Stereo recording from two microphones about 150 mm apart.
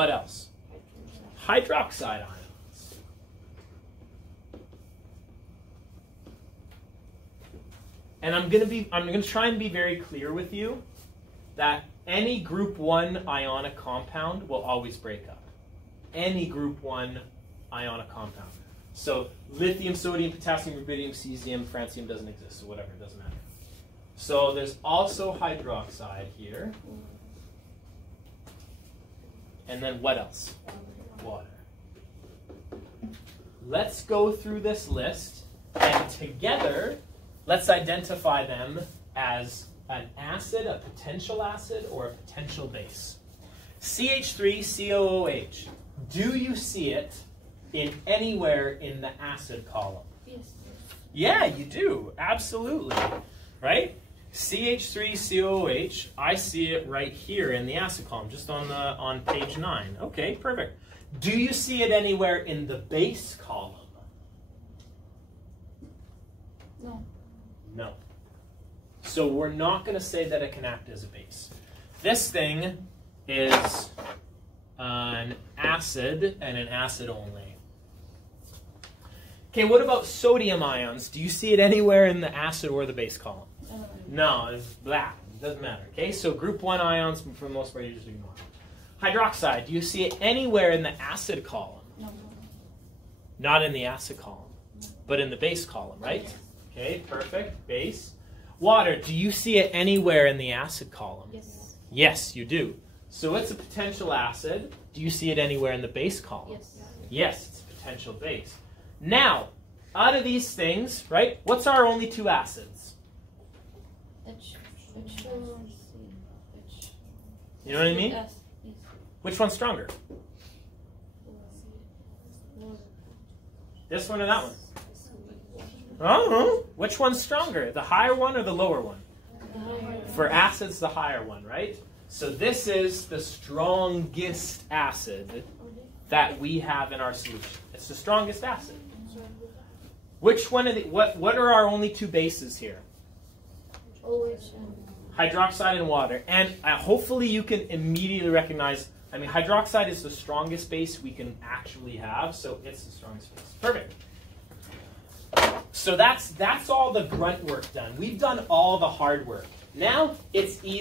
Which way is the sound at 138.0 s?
15° left (ahead or behind).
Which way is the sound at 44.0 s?
15° right (ahead or behind).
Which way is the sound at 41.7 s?
30° right (ahead or behind).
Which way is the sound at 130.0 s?
15° left (ahead or behind).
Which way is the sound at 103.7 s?
10° left (ahead or behind).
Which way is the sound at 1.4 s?
10° left (ahead or behind).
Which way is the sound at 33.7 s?
10° left (ahead or behind).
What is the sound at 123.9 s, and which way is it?
Speech, 15° left (ahead or behind).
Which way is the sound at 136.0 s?
10° left (ahead or behind).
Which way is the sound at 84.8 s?
5° left (ahead or behind).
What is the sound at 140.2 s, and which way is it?
Speech, 10° left (ahead or behind).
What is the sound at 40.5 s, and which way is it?
Speech, 30° right (ahead or behind).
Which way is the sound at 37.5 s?
15° right (ahead or behind).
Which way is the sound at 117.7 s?
15° left (ahead or behind).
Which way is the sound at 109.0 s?
10° left (ahead or behind).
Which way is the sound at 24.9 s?
5° left (ahead or behind).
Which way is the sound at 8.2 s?
Centre (ahead or behind).